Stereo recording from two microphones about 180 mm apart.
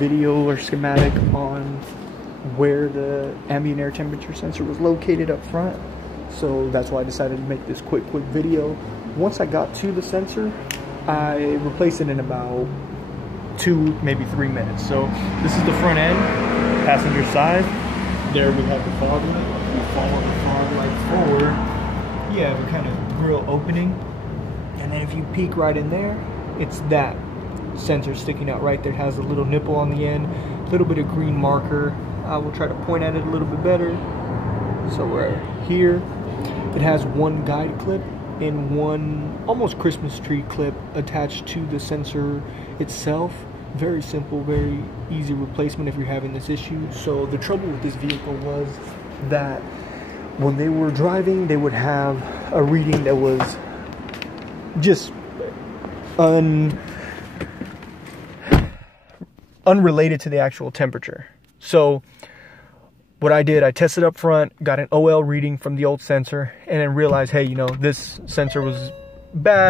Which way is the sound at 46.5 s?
35° right (ahead or behind).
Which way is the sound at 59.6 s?
5° right (ahead or behind).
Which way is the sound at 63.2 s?
5° right (ahead or behind).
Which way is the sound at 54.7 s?
20° right (ahead or behind).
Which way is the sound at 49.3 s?
10° right (ahead or behind).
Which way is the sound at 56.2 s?
35° right (ahead or behind).